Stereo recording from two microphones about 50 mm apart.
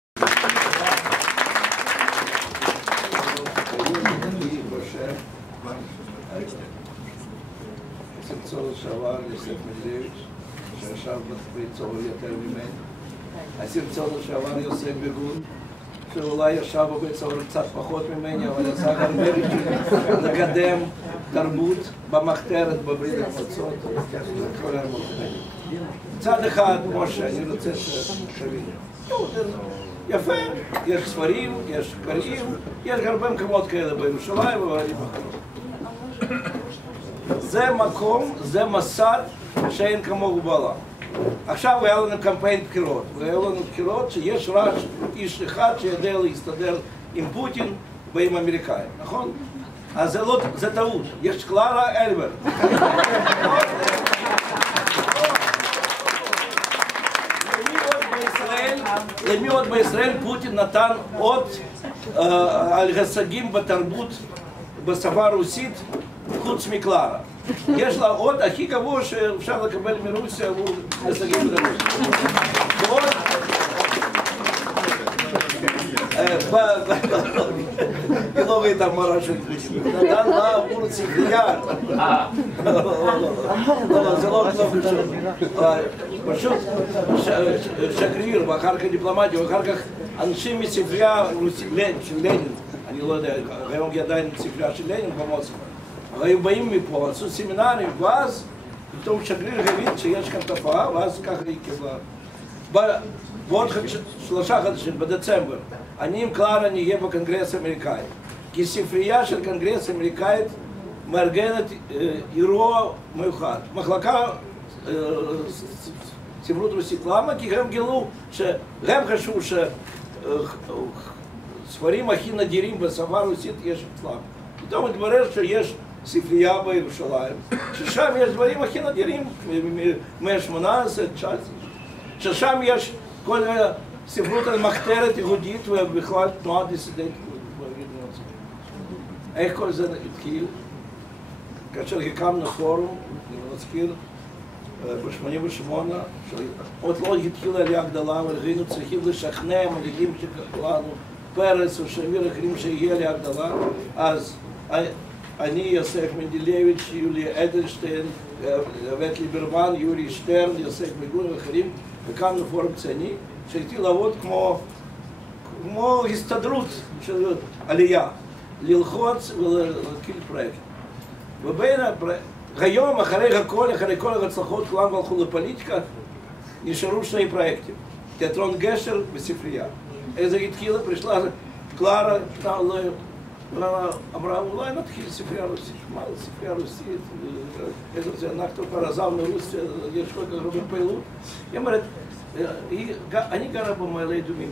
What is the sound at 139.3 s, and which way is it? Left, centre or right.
Speech, centre.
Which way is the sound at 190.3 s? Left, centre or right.
Centre.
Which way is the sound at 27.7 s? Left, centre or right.
Left.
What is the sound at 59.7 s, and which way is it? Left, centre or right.
A man's voice, centre.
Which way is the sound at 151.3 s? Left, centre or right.
Centre.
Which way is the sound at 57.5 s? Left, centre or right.
Right.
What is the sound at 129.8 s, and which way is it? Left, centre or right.
Speech, centre.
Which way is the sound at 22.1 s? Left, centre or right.
Centre.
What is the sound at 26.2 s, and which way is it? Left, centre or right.
Speech, centre.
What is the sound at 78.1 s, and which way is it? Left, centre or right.
Chuckle, centre.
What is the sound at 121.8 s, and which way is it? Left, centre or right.
A man's voice, centre.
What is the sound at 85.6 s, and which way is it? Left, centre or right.
A man's voice, centre.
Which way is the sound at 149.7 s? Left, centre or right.
Centre.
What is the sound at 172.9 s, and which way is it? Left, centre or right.
A man's voice, centre.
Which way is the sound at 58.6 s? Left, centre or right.
Right.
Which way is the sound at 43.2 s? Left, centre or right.
Centre.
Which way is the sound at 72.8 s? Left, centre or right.
Centre.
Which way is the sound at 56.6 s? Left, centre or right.
Right.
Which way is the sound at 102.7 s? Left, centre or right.
Centre.